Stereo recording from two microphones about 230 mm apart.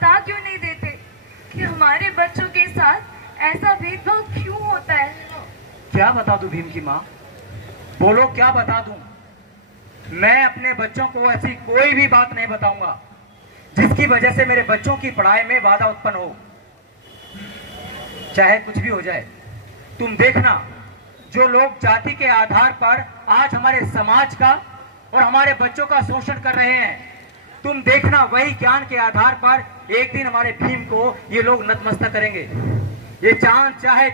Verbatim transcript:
साथ क्यों नहीं देते कि हमारे बच्चों के साथ ऐसा भेदभाव क्यों होता है? क्या बता दूं भीम की माँ, बोलो क्या बता दूं? मैं अपने बच्चों को ऐसी कोई भी बात नहीं बताऊंगा जिसकी वजह से मेरे बच्चों की पढ़ाई में बाधा उत्पन्न हो। चाहे कुछ भी हो जाए, तुम देखना जो लोग जाति के आधार पर आज हमारे समाज का और हमारे बच्चों का शोषण कर रहे हैं, तुम देखना वही ज्ञान के आधार पर एक दिन हमारे भीम को ये लोग नतमस्तक करेंगे। ये चांद चाहे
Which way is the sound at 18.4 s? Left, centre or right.
Right.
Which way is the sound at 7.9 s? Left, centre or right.
Right.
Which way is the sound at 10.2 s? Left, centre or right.
Right.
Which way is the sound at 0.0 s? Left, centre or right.
Right.